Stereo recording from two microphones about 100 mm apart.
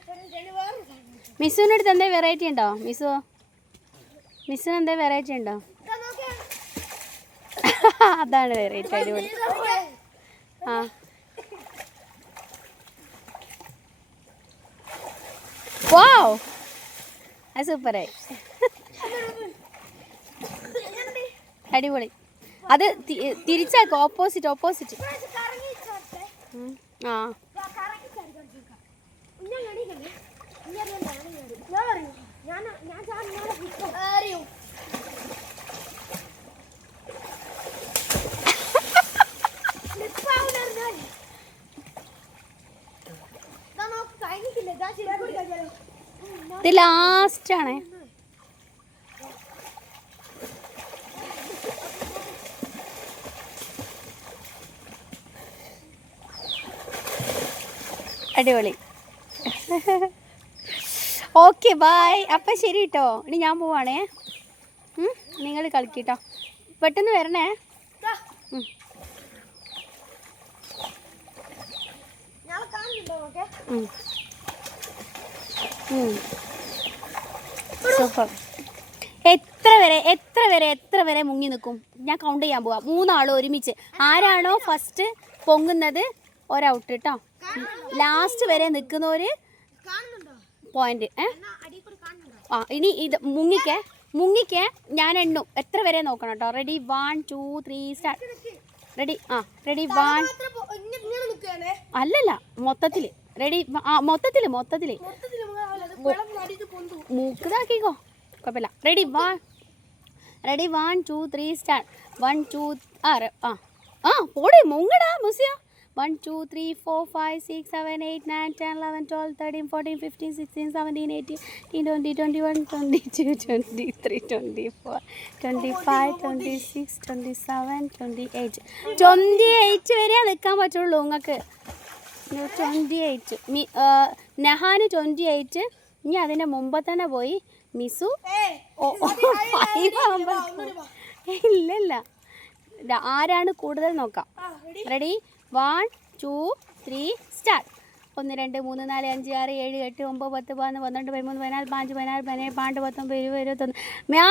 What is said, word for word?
മിസ്സുവിൻ്റെ അടുത്ത് എന്തേ വെറൈറ്റി ഉണ്ടോ? മിസ്സു മിസ്സിന് എന്തേ വെറൈറ്റി ഉണ്ടോ? അതാണ് വെറൈറ്റി. അടിപൊളി. ആ വാവ്, അത് സൂപ്പറായി. അടിപൊളി. അത് തിരിച്ചാക്കും, ഓപ്പോസിറ്റ് ഓപ്പോസിറ്റ്. ആ ഇത് ലാസ്റ്റ് ആണ്. അടിപൊളി. Okay bye. അപ്പം ശരി കേട്ടോ, ഇനി ഞാൻ പോവാണേ. നിങ്ങൾ കളിക്കട്ടോ, പെട്ടെന്ന് വരണേ. സൂപ്പർ. എത്ര വരെ എത്ര വരെ എത്ര വരെ മുങ്ങി നിൽക്കും? ഞാൻ കൗണ്ട് ചെയ്യാൻ പോവാം. മൂന്നാളും ഒരുമിച്ച്. ആരാണോ ഫസ്റ്റ് പൊങ്ങുന്നത് ഒരൗട്ട് കേട്ടോ. ലാസ്റ്റ് വരെ നിൽക്കുന്നവര് പോയിന്റ്. ആ ഇനി ഇത് മുങ്ങിക്കേ മുങ്ങിക്കേ ഞാൻ എണ്ണും. എത്ര വരെ നോക്കണം കേട്ടോ. Ready? One two three start. Ready? ആ റെഡി? വൺ അല്ലല്ല മൊത്തത്തില്. റെഡി? ആ മൊത്തത്തില് മൊത്തത്തില് മൂക്കതാക്കിക്കോ, കുഴപ്പമില്ല. Ready? One ready one two three start. One two ആ ആ ആ പോടെ മുങ്ങടാ മുസിയ. One two three four five six seven eight nine ten eleven twelve thirteen fourteen fifteen sixteen seventeen eighteen twenty twenty one twenty two twenty three twenty four twenty five twenty six twenty seven twenty eight twenty eight വരെ നിൽക്കാൻ പറ്റുള്ളൂ നിങ്ങൾക്ക്. Twenty eight മി നഹാന് twenty eight. ഇനി അതിൻ്റെ മുമ്പ് തന്നെ പോയി മിസു. ഇല്ലല്ല, ആരാണ് കൂടുതൽ നോക്കാം. Ready? One two three start. ഒന്ന് രണ്ട് മൂന്ന് നാല് അഞ്ച് ആറ് ഏഴ് എട്ട് ഒമ്പത് പത്ത് പതിനൊന്ന് പന്ത്രണ്ട് പതിമൂന്ന് പതിനാല് പതിനഞ്ച് പതിനാറ് പതിനേഴ് പന്ത്രണ്ട് പത്തൊമ്പത് ഇരുപത് ഇരുപത്തൊന്ന്.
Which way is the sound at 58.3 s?
5° left (ahead or behind).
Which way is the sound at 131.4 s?
Centre (ahead or behind).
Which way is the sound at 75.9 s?
10° left (ahead or behind).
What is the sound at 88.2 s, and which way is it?
Speech, 25° left (ahead or behind).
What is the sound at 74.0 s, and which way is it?
Bird flight, centre (ahead or behind).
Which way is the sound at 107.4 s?
15° left (ahead or behind).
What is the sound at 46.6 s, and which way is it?
A woman's voice, centre (ahead or behind).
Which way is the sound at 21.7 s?
5° left (ahead or behind).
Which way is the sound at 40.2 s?
20° left (ahead or behind).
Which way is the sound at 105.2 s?
Centre (ahead or behind).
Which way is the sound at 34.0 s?
15° left (ahead or behind).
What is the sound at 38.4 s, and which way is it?
Chicken, 10° left (ahead or behind).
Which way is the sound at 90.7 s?
15° left (ahead or behind).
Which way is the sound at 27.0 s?
5° left (ahead or behind).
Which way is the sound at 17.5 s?
5° left (ahead or behind).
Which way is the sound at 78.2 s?
Centre (ahead or behind).